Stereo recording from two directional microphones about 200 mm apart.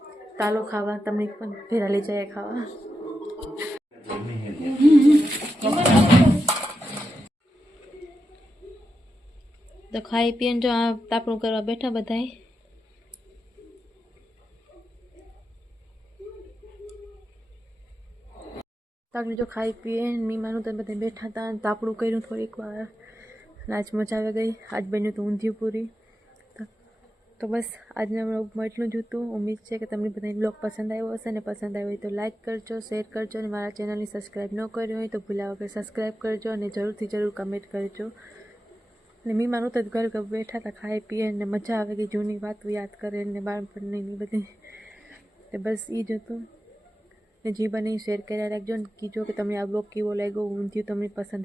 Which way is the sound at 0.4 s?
10° right (ahead or behind).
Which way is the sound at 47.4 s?
15° right (ahead or behind).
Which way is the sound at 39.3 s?
15° right (ahead or behind).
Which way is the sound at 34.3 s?
15° right (ahead or behind).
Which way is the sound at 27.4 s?
5° right (ahead or behind).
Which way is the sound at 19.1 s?
10° right (ahead or behind).